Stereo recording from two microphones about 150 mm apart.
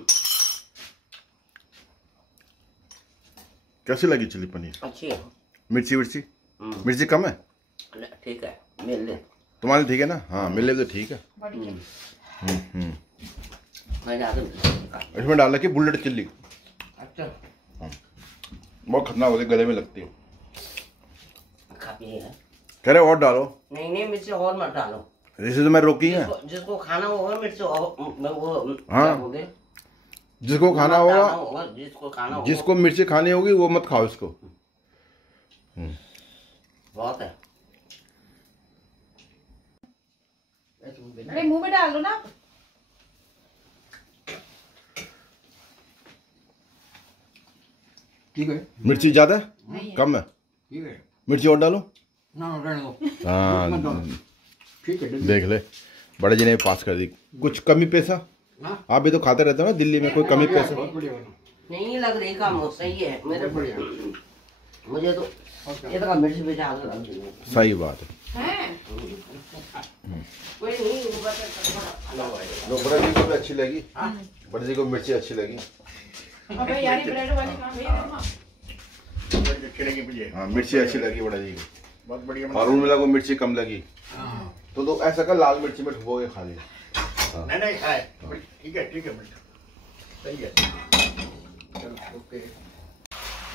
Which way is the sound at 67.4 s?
40° left (ahead or behind).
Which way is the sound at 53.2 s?
35° left (ahead or behind).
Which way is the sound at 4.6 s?
Centre (ahead or behind).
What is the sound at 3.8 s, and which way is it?
Speech, 25° left (ahead or behind).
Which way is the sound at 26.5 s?
Centre (ahead or behind).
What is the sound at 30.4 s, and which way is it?
A man's voice, 30° left (ahead or behind).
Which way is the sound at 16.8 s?
10° left (ahead or behind).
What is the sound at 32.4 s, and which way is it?
Speech, 35° left (ahead or behind).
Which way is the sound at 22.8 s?
20° left (ahead or behind).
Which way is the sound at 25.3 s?
20° left (ahead or behind).